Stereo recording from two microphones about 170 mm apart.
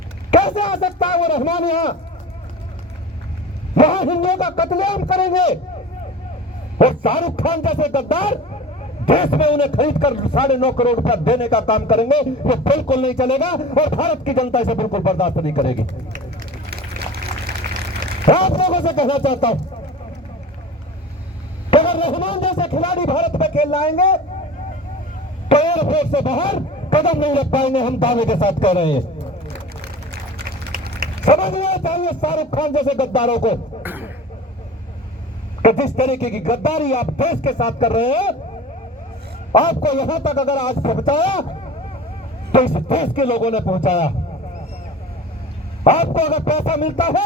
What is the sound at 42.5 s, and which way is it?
A man's voice, 30° left (ahead or behind).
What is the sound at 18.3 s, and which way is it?
A man's voice, 30° left (ahead or behind).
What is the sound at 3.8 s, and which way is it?
Speech, 30° left (ahead or behind).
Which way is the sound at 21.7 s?
30° left (ahead or behind).